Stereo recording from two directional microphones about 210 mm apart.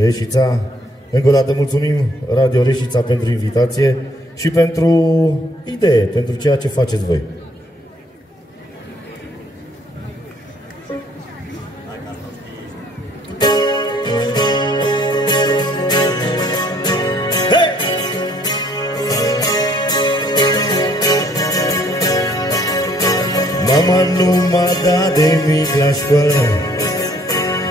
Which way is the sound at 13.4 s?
20° left (ahead or behind).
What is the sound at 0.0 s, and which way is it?
A man's voice, 15° left (ahead or behind).